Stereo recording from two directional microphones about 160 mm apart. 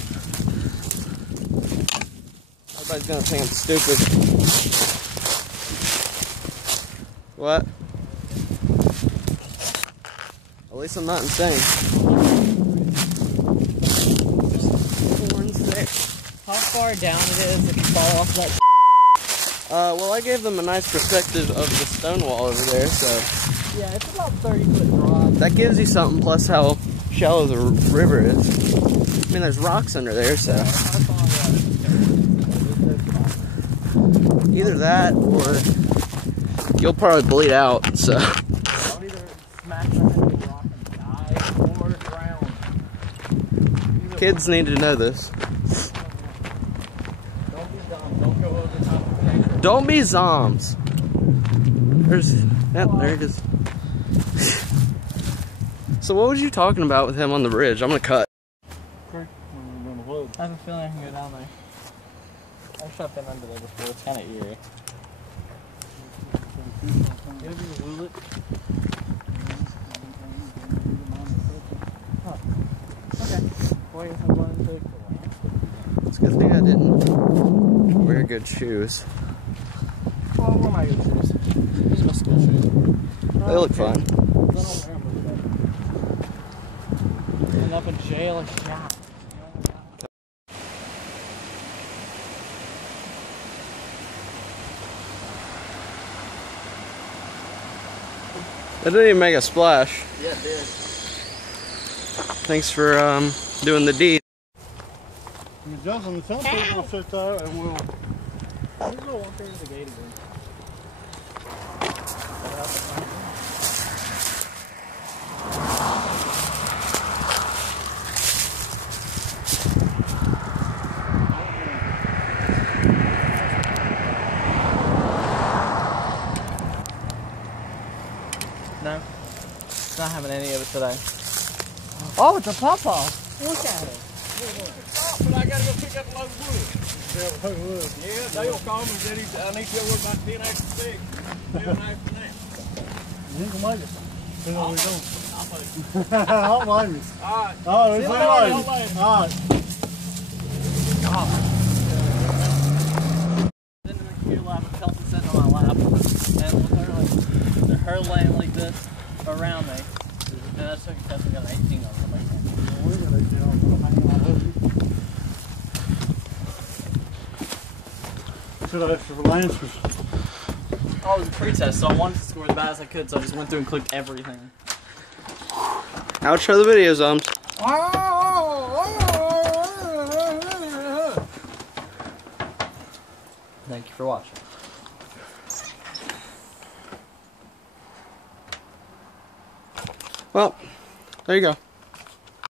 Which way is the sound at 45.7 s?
15° left (ahead or behind).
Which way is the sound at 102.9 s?
5° right (ahead or behind).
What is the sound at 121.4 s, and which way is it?
Vehicle, 55° right (ahead or behind).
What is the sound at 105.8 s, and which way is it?
Speech, 55° left (ahead or behind).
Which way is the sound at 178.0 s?
10° right (ahead or behind).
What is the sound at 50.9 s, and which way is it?
Vehicle, 5° left (ahead or behind).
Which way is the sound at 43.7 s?
5° right (ahead or behind).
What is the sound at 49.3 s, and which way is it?
Speech, 10° left (ahead or behind).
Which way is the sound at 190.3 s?
5° right (ahead or behind).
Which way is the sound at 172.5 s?
20° right (ahead or behind).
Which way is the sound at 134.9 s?
20° right (ahead or behind).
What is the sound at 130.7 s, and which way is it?
Speech, 15° right (ahead or behind).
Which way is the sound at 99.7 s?
10° right (ahead or behind).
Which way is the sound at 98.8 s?
10° left (ahead or behind).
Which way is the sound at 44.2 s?
15° left (ahead or behind).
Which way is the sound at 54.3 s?
20° left (ahead or behind).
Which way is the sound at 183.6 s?
10° right (ahead or behind).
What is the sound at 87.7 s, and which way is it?
Speech, 45° right (ahead or behind).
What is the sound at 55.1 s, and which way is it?
Horse, 5° left (ahead or behind).